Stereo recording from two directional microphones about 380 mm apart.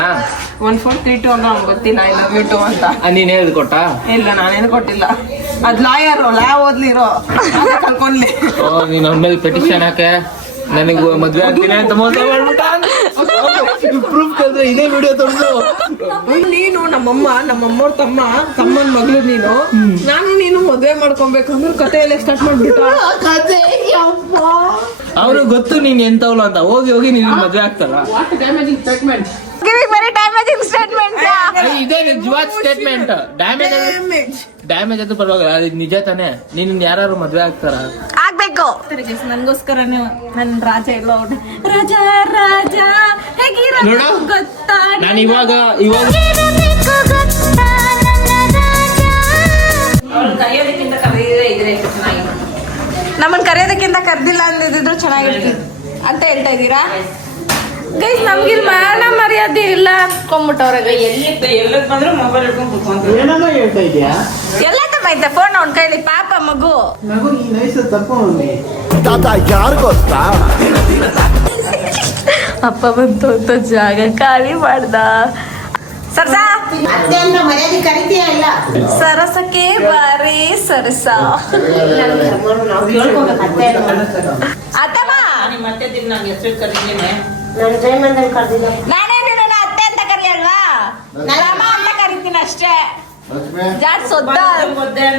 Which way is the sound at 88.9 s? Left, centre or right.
Centre.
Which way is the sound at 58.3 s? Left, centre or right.
Centre.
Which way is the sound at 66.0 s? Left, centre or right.
Centre.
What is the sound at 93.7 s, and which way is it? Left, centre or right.
A woman's voice, centre.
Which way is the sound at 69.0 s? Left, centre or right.
Centre.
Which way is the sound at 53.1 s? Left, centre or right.
Centre.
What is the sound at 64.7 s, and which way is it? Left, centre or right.
A woman's voice, centre.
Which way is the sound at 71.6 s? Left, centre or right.
Centre.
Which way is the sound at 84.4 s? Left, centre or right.
Centre.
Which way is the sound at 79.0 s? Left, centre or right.
Centre.